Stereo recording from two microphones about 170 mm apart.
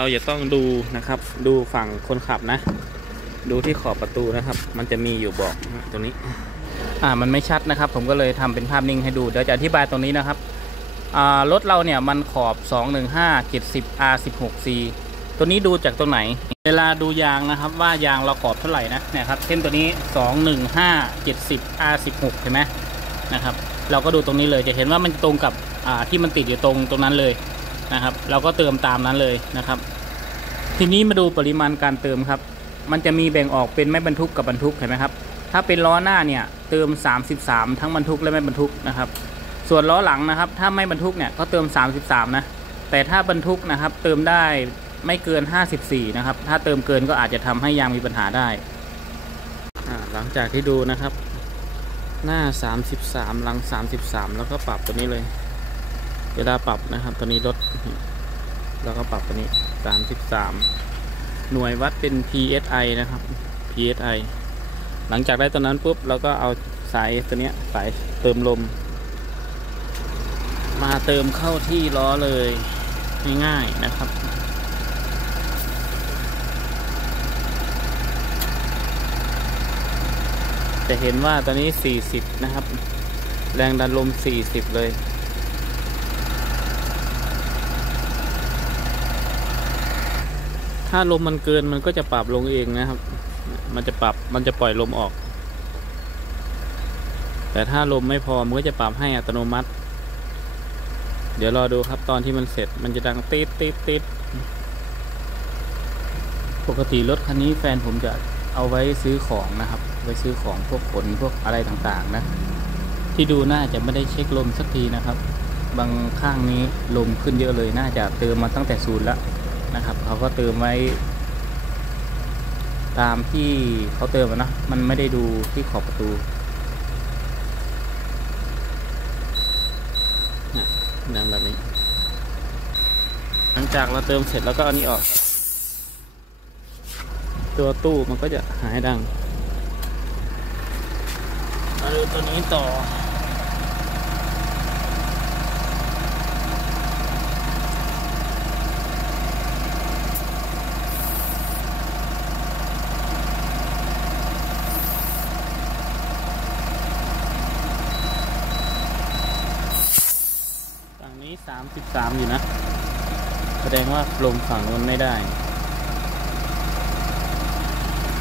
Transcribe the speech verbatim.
เราจะต้องดูนะครับดูฝั่งคนขับนะดูที่ขอบประตูนะครับมันจะมีอยู่บอกตรงนี้อ่ามันไม่ชัดนะครับผมก็เลยทำเป็นภาพนิ่งให้ดูเดี๋ยวจะอธิบายตรงนี้นะครับอ่ารถเราเนี่ยมันขอบสองหนึ่งห้า เจ็ดสิบ อาร์ สิบหก ซี ตัวนี้ดูจากตรงไหนเวลาดูยางนะครับว่ายางเราขอบเท่าไหร่นะเนี่ยครับเช่นตัวนี้สองหนึ่งห้า เจ็ดสิบ อาร์ สิบหก เห็นไหมนะครับเราก็ดูตรงนี้เลยจะเห็นว่ามันตรงกับอ่าที่มันติดอยู่ตรงตรงนั้นเลยนะครับเราก็เติมตามนั้นเลยนะครับทีนี้มาดูปริมาณการเติมครับมันจะมีแบ่งออกเป็นไม่บรรทุกกับบรรทุกเห็นไหมครับถ้าเป็นล้อหน้าเนี่ยเติมสามสิบสามทั้งบรรทุกและไม่บรรทุกนะครับส่วนล้อหลังนะครับถ้าไม่บรรทุกเนี่ยก็เติมสามสิบสามนะแต่ถ้าบรรทุกนะครับเติมได้ไม่เกินห้าสิบสี่นะครับถ้าเติมเกินก็อาจจะทำให้ยางมีปัญหาได้หลังจากที่ดูนะครับหน้าสามสิบสามหลังสามสิบสามแล้วก็ปรับตัวนี้เลยเวลาปรับนะครับตัวนี้ลดแล้วก็ปรับตัวนี้สามสิบสามหน่วยวัดเป็น พี เอส ไอ นะครับ พี เอส ไอ หลังจากได้ตัวนั้นปุ๊บเราก็เอาสายตัวนี้สายเติมลมมาเติมเข้าที่ล้อเลยง่ายๆนะครับจะเห็นว่าตอนนี้สี่สิบนะครับแรงดันลมสี่สิบเลยถ้าลมมันเกินมันก็จะปรับลงเองนะครับมันจะปรับมันจะปล่อยลมออกแต่ถ้าลมไม่พอมันก็จะปรับให้อัตโนมัติเดี๋ยวรอดูครับตอนที่มันเสร็จมันจะดังติดติดติดปกติรถคันนี้แฟนผมจะเอาไว้ซื้อของนะครับไว้ซื้อของพวกขนพวกอะไรต่างๆนะที่ดูน่าจะไม่ได้เช็คลมสักทีนะครับบางข้างนี้ลมขึ้นเยอะเลยน่าจะเติมมาตั้งแต่ศูนย์แล้วนะครับเขาก็เติมไว้ตามที่เขาเติมนะมันไม่ได้ดูที่ขอบประตูเนี่ยดังแบบนี้หลังจากเราเติมเสร็จแล้วก็เอานี้ออกตัวตู้มันก็จะหายดังมาดูตัวนี้ต่อสามสิบสามอยู่นะแสดงว่าลมฝั่งนู้นไม่ได้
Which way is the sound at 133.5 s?
15° right (ahead or behind).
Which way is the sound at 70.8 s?
20° right (ahead or behind).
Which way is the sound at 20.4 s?
25° right (ahead or behind).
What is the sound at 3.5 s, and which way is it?
Speech, 10° right (ahead or behind).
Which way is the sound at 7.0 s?
25° right (ahead or behind).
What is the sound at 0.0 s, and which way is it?
Speech, centre (ahead or behind).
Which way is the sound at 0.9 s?
20° right (ahead or behind).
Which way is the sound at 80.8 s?
20° right (ahead or behind).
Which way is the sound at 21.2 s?
25° right (ahead or behind).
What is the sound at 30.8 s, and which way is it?
Speech, 30° right (ahead or behind).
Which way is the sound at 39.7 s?
15° right (ahead or behind).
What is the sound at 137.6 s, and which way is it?
Speech, 20° right (ahead or behind).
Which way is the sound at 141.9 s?
20° right (ahead or behind).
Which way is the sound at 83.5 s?
20° right (ahead or behind).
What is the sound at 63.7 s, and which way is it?
Speech, 30° right (ahead or behind).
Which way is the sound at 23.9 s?
25° right (ahead or behind).